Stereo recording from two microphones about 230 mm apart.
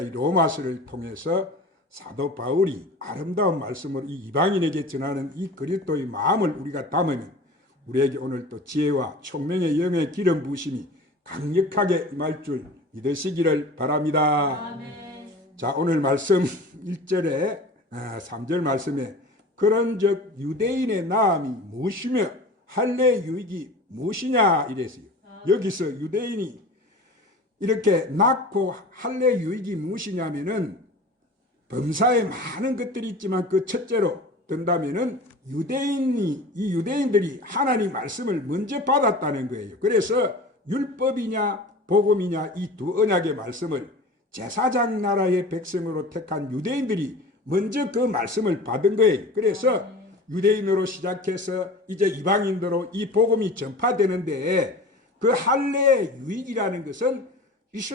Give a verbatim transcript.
로마서를 통해서 사도 바울이 아름다운 말씀을 이 이방인에게 전하는 이 그리스도의 마음을 우리가 담으면 우리에게 오늘 또 지혜와 총명의 영의 기름 부으심이 강력하게 임할 줄 믿으시기를 바랍니다. 아멘. 자, 오늘 말씀 일 절에 삼 절 말씀에 그런즉 유대인의 나음이 무엇이며 할례의 유익이 무엇이냐 이랬어요. 아. 여기서 유대인이 이렇게 낳고 할례의 유익이 무엇이냐면은 범사에 많은 것들이 있지만 그 첫째로 든다면은 유대인이 이 유대인들이 하나님 말씀을 먼저 받았다는 거예요. 그래서 율법이냐 복음이냐 이 두 언약의 말씀을 제사장 나라의 백성으로 택한 유대인들이 먼저 그 말씀을 받은 거예요. 그래서 유대인으로 시작해서 이제 이방인으로 이 복음이 전파되는데 그 할례의 유익이라는 것은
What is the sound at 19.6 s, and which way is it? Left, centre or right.
Speech, right.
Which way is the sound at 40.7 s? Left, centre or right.
Right.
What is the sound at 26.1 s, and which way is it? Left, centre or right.
A man's voice, right.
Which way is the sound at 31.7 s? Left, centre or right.
Right.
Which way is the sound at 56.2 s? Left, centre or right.
Right.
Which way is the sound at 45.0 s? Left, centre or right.
Right.